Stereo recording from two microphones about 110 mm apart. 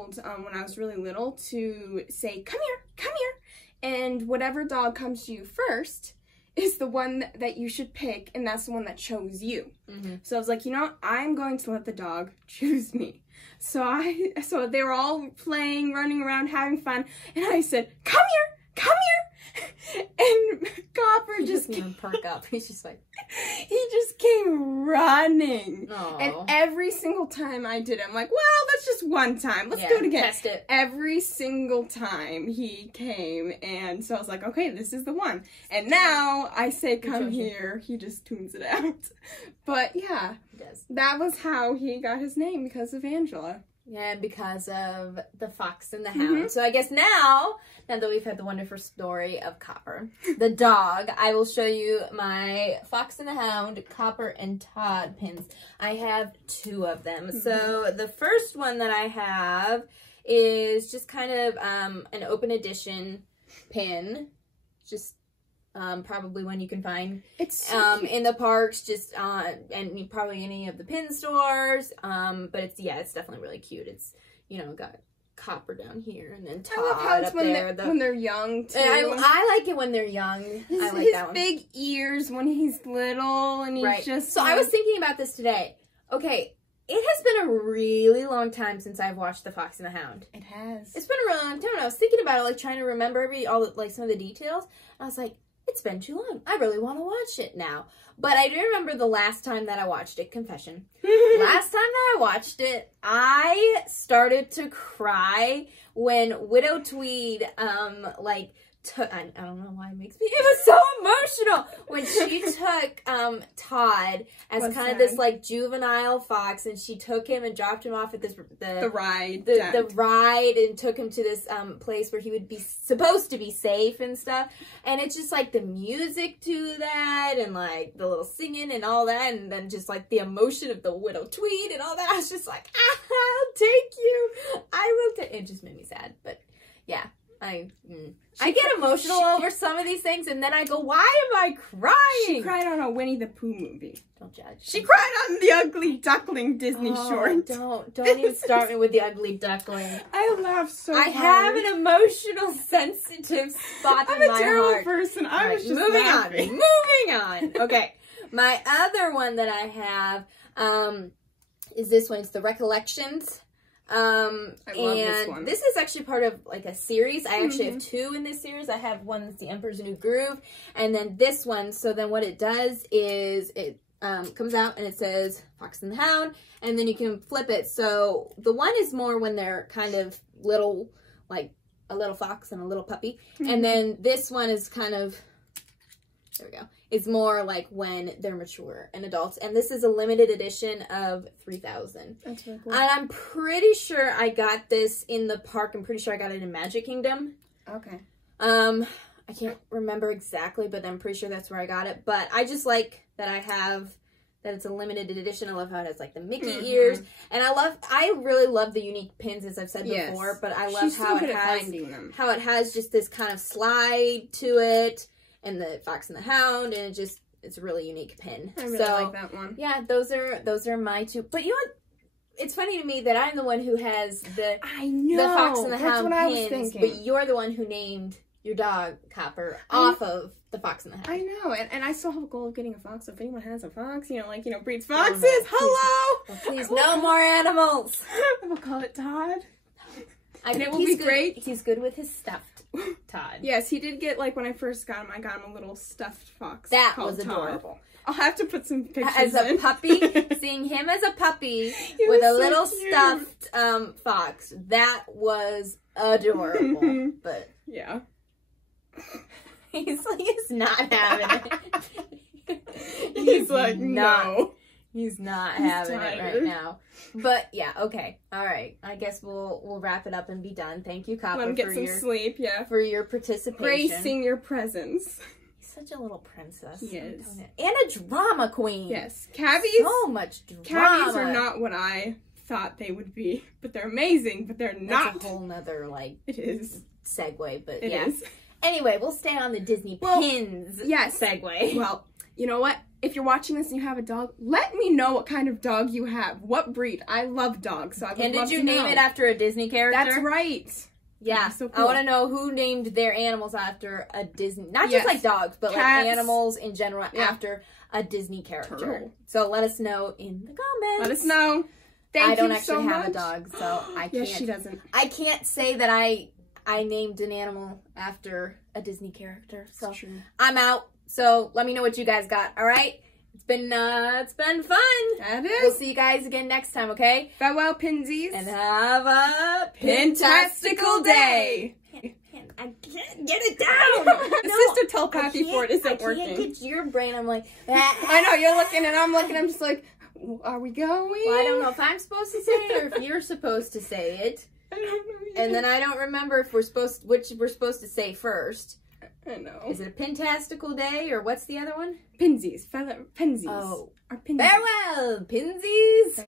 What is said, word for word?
um, when I was really little to say, come here, come here, and whatever dog comes to you first is the one that you should pick, and that's the one that chose you. Mm-hmm. So I was like, you know, I'm going to let the dog choose me. So I, so they were all playing, running around, having fun, and I said, come here, come here, and Copper he just doesn't even perk up. He's just like, he just came running. Aww. And every single time I did it, I'm like, well, that's just one time. Let's yeah, do it again. Test it. Every single time he came, and so I was like, okay, this is the one. And now I say, come here. He just tunes it out. But yeah, he does. That was how he got his name, because of Angela. Yeah, because of the fox and the hound. Mm-hmm. So I guess now, now that we've had the wonderful story of Copper, the dog, I will show you my Fox and the Hound, Copper and Todd pins. I have two of them. Mm-hmm. So the first one that I have is just kind of um, an open edition pin. Just Um, probably one you can find it's so um, in the parks, just uh, and probably any of the pin stores. Um, but it's yeah, it's definitely really cute. It's you know got Copper down here and then Todd I love how it's up when there. They're, the, when they're young too. I, I like it when they're young. His, I like his that one. Big ears when he's little and he's right. just. So like... I was thinking about this today. Okay. It has been a really long time since I've watched The Fox and the Hound. It has. It's been a really long time. And I was thinking about it, like trying to remember every all the, like some of the details. And I was like, it's been too long. I really want to watch it now. But I do remember the last time that I watched it. Confession. Last time that I watched it, I started to cry when Widow Tweed, um, like, took, I, I don't know why it makes me, it was so emotional when she took, um, Todd as What's kind that? of this, like, juvenile fox, and she took him and dropped him off at this, the, the ride, the, the ride, and took him to this, um, place where he would be supposed to be safe and stuff, and it's just, like, the music to that, and, like, the little singing and all that, and then just, like, the emotion of the Widow Tweed and all that, I was just like, ah, I'll take you, I will take, it just made me sad, but, yeah. I mm. I get emotional she, over some of these things, and then I go, why am I crying? She cried on a Winnie the Pooh movie. Don't judge. She cried on the Ugly Duckling Disney oh, short. Don't, don't even start me with the Ugly Duckling. I laugh so I hard. I have an emotional, sensitive spot I'm in my heart. I'm a terrible person. I right, was just moving laughing. on. Moving on. Okay. My other one that I have um, is this one. It's the Recollections. Um, I love and this one. This is actually part of like a series. I actually mm-hmm. have two in this series. I have one that's the Emperor's New Groove, and then this one. So then what it does is it um, comes out and it says Fox and the Hound, and then you can flip it. So the one is more when they're kind of little, like a little fox and a little puppy. Mm-hmm. And then this one is kind of there we go, is more like when they're mature and adults. And this is a limited edition of three thousand. That's really cool. And I'm pretty sure I got this in the park. I'm pretty sure I got it in Magic Kingdom. Okay. Um, I can't remember exactly, but I'm pretty sure that's where I got it. But I just like that I have, that it's a limited edition. I love how it has like the Mickey mm-hmm. ears. And I love, I really love the unique pins, as I've said yes. before. But I love She's how it has, how it has just this kind of slide to it. And the Fox and the Hound, and it just, it's a really unique pin. I really so, like that one. Yeah, those are, those are my two. But you know what? It's funny to me that I'm the one who has the, I know, the Fox and the That's Hound what pins, I was thinking. But you're the one who named your dog Copper off I, of the Fox and the Hound. I know, and, and I still have a goal of getting a fox. So if anyone has a fox, you know, like, you know, breeds foxes, oh, no, hello! Please, well, please no more animals! We'll call it Todd. I and it will be good. great. He's good with his stuffed Todd. Yes, he did get, like, when I first got him, I got him a little stuffed fox. That was adorable. Todd. I'll have to put some pictures As a in. puppy, seeing him as a puppy with a so little cute. stuffed um, fox, that was adorable. But yeah. He's like, he's not having it. He's, he's like, not, no. He's not he's having tired. it right now. But yeah, okay. All right. I guess we'll we'll wrap it up and be done. Thank you, Copper, Let him get for some your sleep, yeah. for your participation. Gracing your presence. He's such a little princess. He is. And a drama queen. Yes. Cabbies. So much drama. Cabbies are not what I thought they would be, but they're amazing, but they're not. That's a whole nother, like, it is. segue, but it yeah. is. Anyway, we'll stay on the Disney well, pins yes. segue. Well, you know what? If you're watching this and you have a dog, let me know what kind of dog you have. What breed? I love dogs, so I would and love to know. And did you name it after a Disney character? That's right. Yeah. So cool. I want to know who named their animals after a Disney, not yes. just like dogs, but Cats. like animals in general yeah. after a Disney character. Turtle. So let us know in the comments. Let us know. Thank you so much. I don't actually have a dog, so I can't. Yes, she doesn't. I can't say that I I named an animal after a Disney character. So I'm out. So let me know what you guys got. All right. It's been uh, it's been fun. That is. We'll see you guys again next time. Okay. Farewell, Pinsies, and have a pintastical day. I can't get it down. The no, sister telepathy for it isn't working. I can't get your brain. I'm like, ah. I know you're looking and I'm looking. I'm just like, are we going? Well, I don't know if I'm supposed to say it or if you're supposed to say it. I don't know either. And then I don't remember if we're supposed, which we're supposed to say first. I know. Is it a pintastical day or what's the other one? Pinsies. Pinsies. Oh. Or Pinsies. Farewell, Pinsies.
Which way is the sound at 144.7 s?
Centre (ahead or behind).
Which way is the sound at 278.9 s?
Centre (ahead or behind).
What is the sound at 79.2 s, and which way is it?
A woman's voice, 25° left (ahead or behind).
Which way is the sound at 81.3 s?
Centre (ahead or behind).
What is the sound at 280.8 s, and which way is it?
A woman's voice, 20° left (ahead or behind).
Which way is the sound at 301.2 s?
20° left (ahead or behind).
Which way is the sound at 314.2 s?
Centre (ahead or behind).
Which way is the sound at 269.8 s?
30° left (ahead or behind).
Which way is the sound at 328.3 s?
25° left (ahead or behind).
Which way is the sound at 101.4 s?
20° left (ahead or behind).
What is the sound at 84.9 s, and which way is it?
A woman's voice, 25° left (ahead or behind).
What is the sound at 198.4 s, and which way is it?
A woman's voice, 25° left (ahead or behind).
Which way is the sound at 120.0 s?
25° left (ahead or behind).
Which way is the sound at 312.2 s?
30° left (ahead or behind).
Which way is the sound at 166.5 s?
20° left (ahead or behind).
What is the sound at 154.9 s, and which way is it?
Speech, centre (ahead or behind).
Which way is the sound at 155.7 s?
25° left (ahead or behind).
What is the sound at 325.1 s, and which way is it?
A woman's voice, centre (ahead or behind).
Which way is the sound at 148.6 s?
25° left (ahead or behind).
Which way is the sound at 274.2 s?
Centre (ahead or behind).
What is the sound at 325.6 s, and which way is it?
A woman's voice, 20° left (ahead or behind).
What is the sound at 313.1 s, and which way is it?
A woman's voice, centre (ahead or behind).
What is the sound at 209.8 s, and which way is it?
Speech, centre (ahead or behind).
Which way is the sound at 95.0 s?
25° left (ahead or behind).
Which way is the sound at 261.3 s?
Centre (ahead or behind).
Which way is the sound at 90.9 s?
25° left (ahead or behind).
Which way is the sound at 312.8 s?
15° left (ahead or behind).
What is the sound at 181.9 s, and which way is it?
A woman's voice, 25° left (ahead or behind).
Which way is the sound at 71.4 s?
25° left (ahead or behind).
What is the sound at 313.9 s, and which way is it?
A woman's voice, 15° left (ahead or behind).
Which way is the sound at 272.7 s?
30° left (ahead or behind).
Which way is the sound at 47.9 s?
20° left (ahead or behind).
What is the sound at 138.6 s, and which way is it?
A woman's voice, 15° left (ahead or behind).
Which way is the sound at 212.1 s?
30° left (ahead or behind).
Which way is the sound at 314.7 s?
25° left (ahead or behind).